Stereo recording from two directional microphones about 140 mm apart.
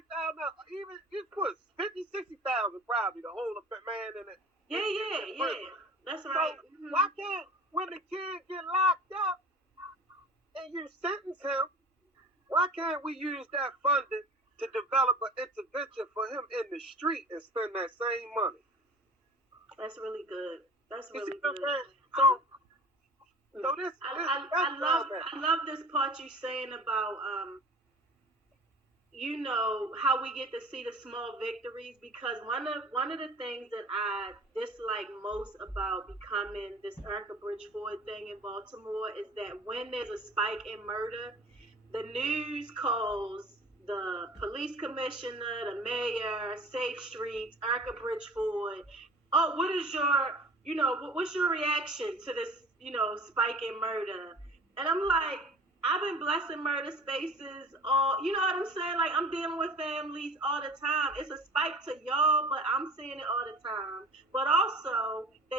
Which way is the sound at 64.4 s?
5° right (ahead or behind).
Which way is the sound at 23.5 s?
5° right (ahead or behind).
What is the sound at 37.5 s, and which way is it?
A woman's voice, 5° right (ahead or behind).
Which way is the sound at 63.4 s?
35° right (ahead or behind).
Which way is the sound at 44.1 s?
Centre (ahead or behind).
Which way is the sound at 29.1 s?
Centre (ahead or behind).